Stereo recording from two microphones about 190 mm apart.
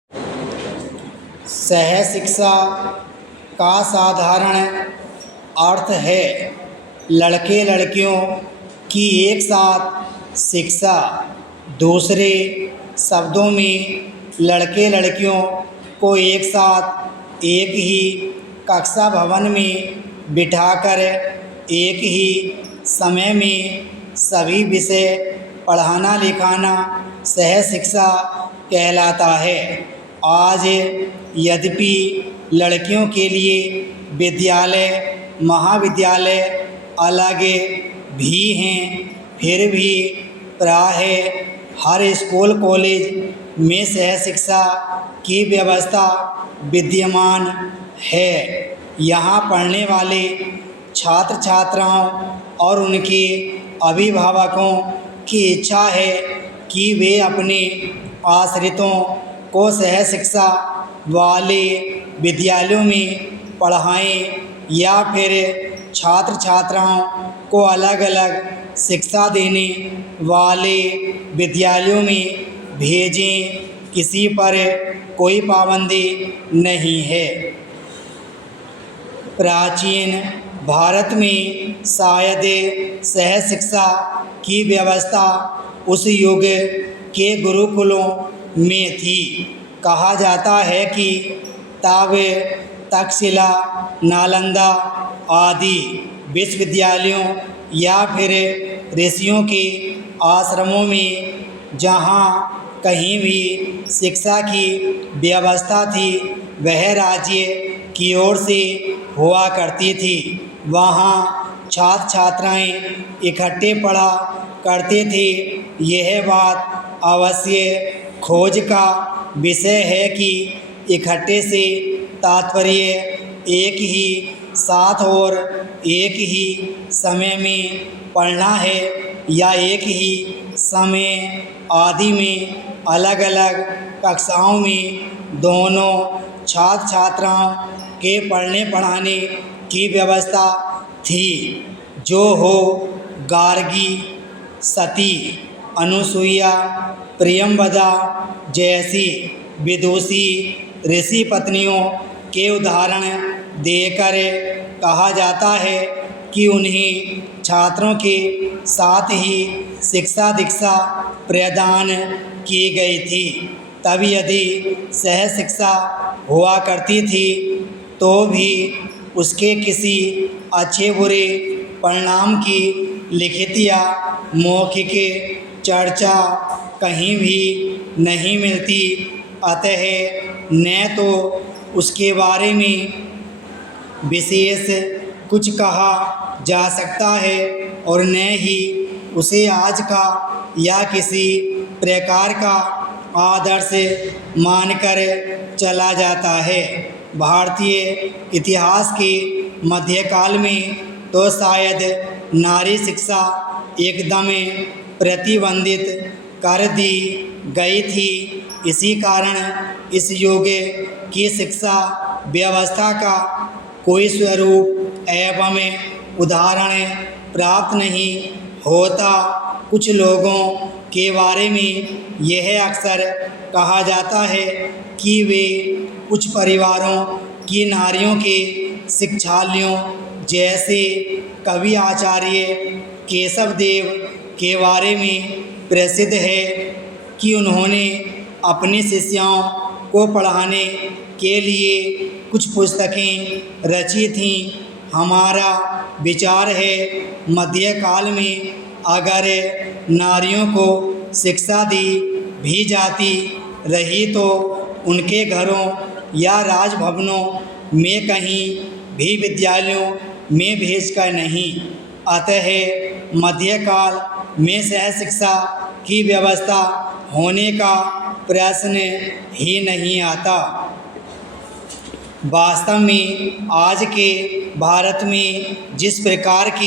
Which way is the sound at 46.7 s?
35° right (ahead or behind).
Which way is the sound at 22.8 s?
35° right (ahead or behind).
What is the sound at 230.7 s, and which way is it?
A man's voice, 35° right (ahead or behind).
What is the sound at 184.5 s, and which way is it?
A man's voice, 35° right (ahead or behind).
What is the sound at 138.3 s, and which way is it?
A man's voice, 35° right (ahead or behind).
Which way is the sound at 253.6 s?
35° right (ahead or behind).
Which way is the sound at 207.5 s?
35° right (ahead or behind).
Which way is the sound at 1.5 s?
35° right (ahead or behind).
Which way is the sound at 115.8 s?
35° right (ahead or behind).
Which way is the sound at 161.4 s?
35° right (ahead or behind).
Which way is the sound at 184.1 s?
35° right (ahead or behind).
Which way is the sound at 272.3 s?
35° right (ahead or behind).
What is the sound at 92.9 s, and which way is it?
A man's voice, 35° right (ahead or behind).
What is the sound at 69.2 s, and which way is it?
Speech, 35° right (ahead or behind).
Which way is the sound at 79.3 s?
35° right (ahead or behind).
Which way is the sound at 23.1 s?
35° right (ahead or behind).